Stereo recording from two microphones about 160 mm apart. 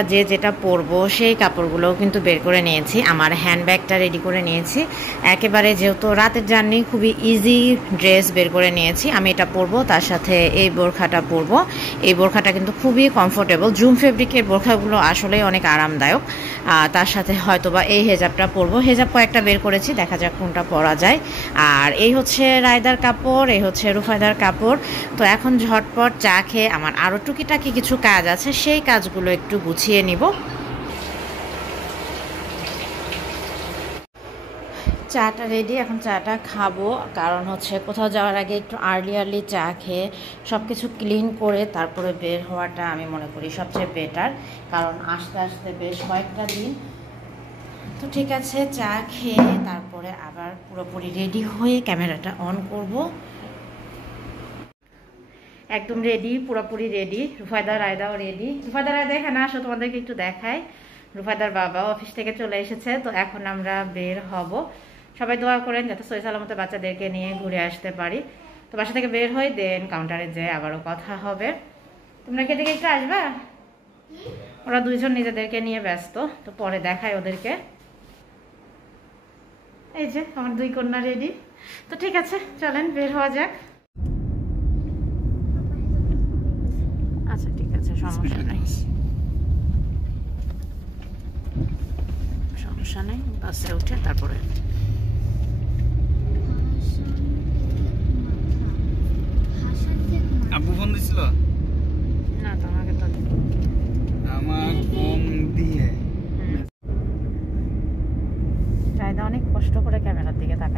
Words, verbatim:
যে যেটা পরবো সেই কাপড়গুলোও কিন্তু বের করে নিয়েছি, আমার হ্যান্ডব্যাগটা রেডি করে নিয়েছি একেবারে, যেহেতু রাতের জার্নি খুবই ইজি ড্রেস বের করে নিয়েছি। আমি এটা পরবো, তার সাথে এই বোরখাটা পরবো। এই বোরখাটা কিন্তু খুবই কমফোর্টেবল, জুম ফেব্রিকের বোরখাগুলো আসলে অনেক আরামদায়ক। তার সাথে হয়তোবা এই হেজাবটা পরবো, হেজাব কয়েকটা বের করেছি, দেখা যাক কোনটা পরা যায়। আর এই হচ্ছে রায়দার কাপড়, এই হচ্ছে রুফায়দার কাপড়। তো এখন ঝটপট চা খেয়ে আমার আরও টুকিটাকি কিছু কাজ আছে, সেই কাজগুলো একটু গুছিয়ে নিব। চাটা রেডি, এখন চাটা খাবো, কারণ হচ্ছে কোথাও যাওয়ার আগে একটু আর্লি আর্লি চা খেয়ে সব কিছু ক্লিন করে তারপরে বের হওয়াটা আমি মনে করি সবচেয়ে বেটার, কারণ আস্তে আস্তে বেশ কয়েকটা দিন। তো ঠিক আছে, চা খেয়ে তারপরে আবার পুরোপুরি রেডি হয়ে ক্যামেরাটা অন করব। একদম রেডি, পুরোপুরি রেডি। রুফায়দা রায়দাও রেডি। রুফায়দা রায়দা এখানে আসো, তোমাদেরকে একটু দেখাই। রুফায়দার বাবা অফিস থেকে চলে এসেছে, তো এখন আমরা বের হব। সবাই দোয়া করেন যাতে সহি সালামতে বাচ্চাদেরকে নিয়ে ঘুরে আসতে পারি। তো বাসা থেকে বের হই, দেন কাউন্টারে যেয়ে আবারও কথা হবে। তোমরা কে দিকে একটু আসবা? ওরা দুইজন নিজেদেরকে নিয়ে ব্যস্ত, তো পরে দেখাই ওদেরকে। এই যে আমার দুই কন্যা রেডি। তো ঠিক আছে, চলেন বের হওয়া যাক। আচ্ছা ঠিক আছে, সমস্যা নাই, সমস্যা নেই। বাসে উঠে তারপরে আব্বু ফোন দিছিল না? তোমাকে তো আমার ফোন দিয়ে রায়দা অনেক কষ্ট করে ক্যামেরার দিকে তাকায়।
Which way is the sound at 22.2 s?
10° left (ahead or behind).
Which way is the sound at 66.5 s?
Centre (ahead or behind).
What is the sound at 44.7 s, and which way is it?
A woman's voice, 30° right (ahead or behind).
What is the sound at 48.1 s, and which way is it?
A woman's voice, centre (ahead or behind).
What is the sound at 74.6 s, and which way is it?
A woman's voice, centre (ahead or behind).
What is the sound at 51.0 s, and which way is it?
A woman's voice, 5° left (ahead or behind).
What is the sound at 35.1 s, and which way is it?
A woman's voice, 5° left (ahead or behind).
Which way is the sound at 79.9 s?
10° right (ahead or behind).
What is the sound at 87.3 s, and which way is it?
Vehicle, 5° left (ahead or behind).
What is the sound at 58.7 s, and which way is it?
A woman's voice, 20° left (ahead or behind).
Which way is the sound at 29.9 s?
10° right (ahead or behind).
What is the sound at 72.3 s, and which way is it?
A woman's voice, 15° left (ahead or behind).